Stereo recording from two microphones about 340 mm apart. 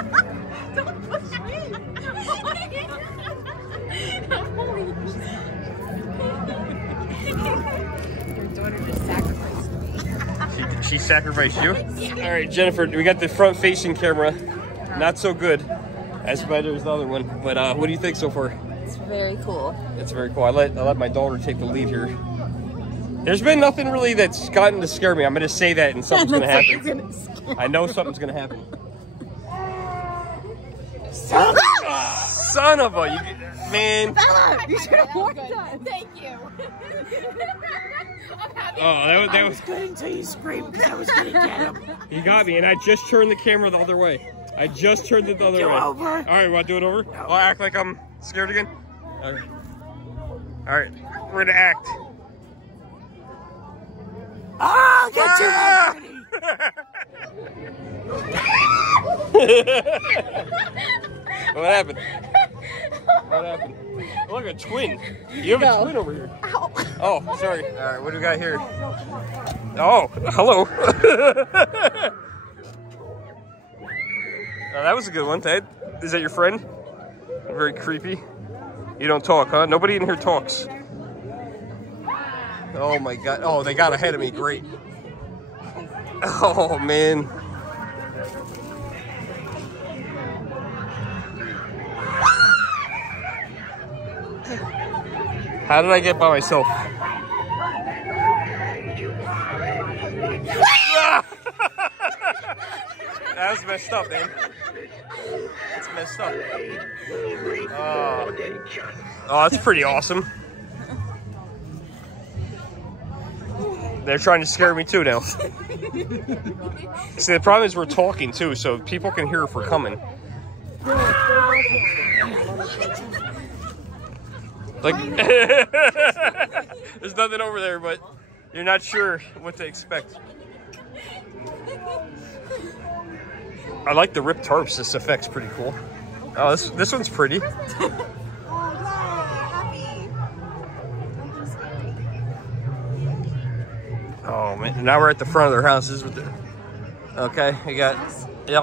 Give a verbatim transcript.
Don't push me! Your daughter just sacrificed me. She, she sacrificed you? Yeah. All right, Jennifer, we got the front-facing camera. Not so good as better as the other one. But uh, what do you think so far? It's very cool. It's very cool. I let, I let my daughter take the lead here. There's been nothing really that's gotten to scare me. I'm going to say that and something's going to happen. I know something's going to happen. Son, oh, son of a... You, man. Bella, you should have worked on. Thank you. I'm happy. Oh, that was, that was, was good until you screamed because I was going to get him. He got me, and I just turned the camera the other way. I just turned it the other do way. Over. All right, want to do it over? No. I'll act like I'm scared again. All right. All right, we're going to act. Oh, get ah! you, What happened? What happened? Look, a twin. You have no. a twin over here. Ow. Oh, sorry. All right, what do we got here? Oh, hello. Oh, that was a good one, Ted. Is that your friend? Very creepy. You don't talk, huh? Nobody in here talks. Oh my God. Oh, they got ahead of me. Great. Oh, man. How did I get by myself? That was messed up, man. It's messed up. Oh, oh that's pretty awesome. They're trying to scare me too now. See, the problem is we're talking too, so people can hear if we're coming. Like, there's nothing over there, but you're not sure what to expect. I like the ripped tarps. This effect's pretty cool. Oh, this this one's pretty. Oh man! Now we're at the front of their houses with the. Okay, we got.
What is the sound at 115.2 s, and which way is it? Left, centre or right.
Speech, left.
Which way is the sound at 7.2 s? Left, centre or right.
Centre.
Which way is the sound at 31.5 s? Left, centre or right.
Centre.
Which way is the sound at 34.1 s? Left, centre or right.
Right.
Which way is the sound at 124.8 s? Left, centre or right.
Centre.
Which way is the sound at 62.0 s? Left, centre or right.
Right.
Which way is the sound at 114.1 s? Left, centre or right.
Centre.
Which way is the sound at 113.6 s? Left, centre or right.
Left.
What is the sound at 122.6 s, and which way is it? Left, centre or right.
Speech, centre.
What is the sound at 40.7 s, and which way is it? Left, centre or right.
Speech, right.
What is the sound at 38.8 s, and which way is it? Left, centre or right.
Speech, left.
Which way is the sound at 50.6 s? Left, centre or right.
Centre.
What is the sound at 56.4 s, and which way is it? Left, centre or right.
A man's voice, centre.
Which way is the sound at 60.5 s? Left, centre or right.
Right.